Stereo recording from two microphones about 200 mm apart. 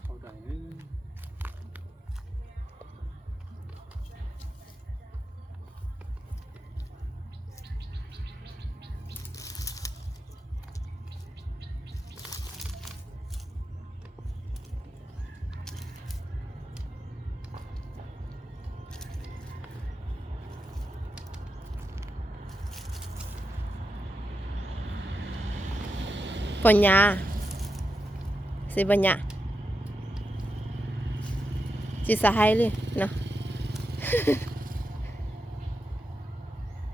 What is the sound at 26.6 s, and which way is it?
Speech, 10° left (ahead or behind).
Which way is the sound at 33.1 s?
60° right (ahead or behind).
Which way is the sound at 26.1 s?
65° right (ahead or behind).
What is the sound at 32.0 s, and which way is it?
Speech, 10° left (ahead or behind).